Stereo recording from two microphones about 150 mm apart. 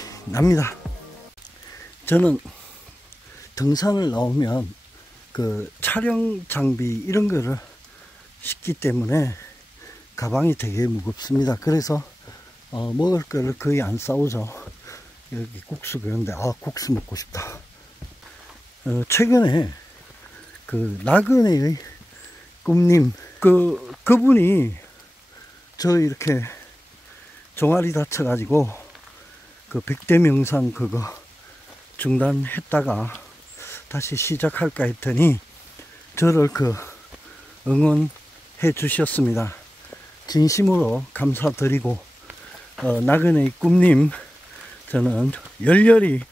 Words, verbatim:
납니다. 저는 등산을 나오면 그 촬영 장비 이런 거를 싣기 때문에 가방이 되게 무겁습니다. 그래서 어, 먹을 거를 거의 안 싸오죠. 여기 국수 그런데 아 국수 먹고 싶다. 어, 최근에 그 나그네의 꿈님 그 그분이 저 이렇게 종아리 다쳐 가지고 그 백대 명상 그거 중단했다가 다시 시작할까 했더니 저를 그 응원해 주셨습니다. 진심으로 감사드리고 어, 나그네의 꿈님 저는 열렬히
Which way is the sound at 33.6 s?
15° left (ahead or behind).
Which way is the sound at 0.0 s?
20° left (ahead or behind).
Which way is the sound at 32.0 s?
10° left (ahead or behind).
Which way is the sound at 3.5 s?
25° left (ahead or behind).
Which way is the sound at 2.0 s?
10° left (ahead or behind).